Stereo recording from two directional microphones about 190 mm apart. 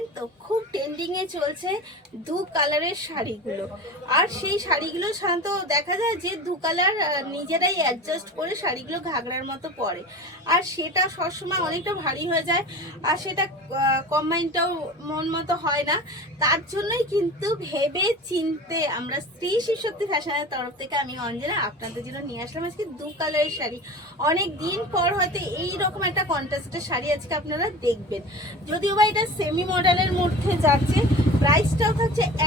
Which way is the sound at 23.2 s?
20° right (ahead or behind).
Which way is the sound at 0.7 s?
25° right (ahead or behind).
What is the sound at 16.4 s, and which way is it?
A woman's voice, 20° right (ahead or behind).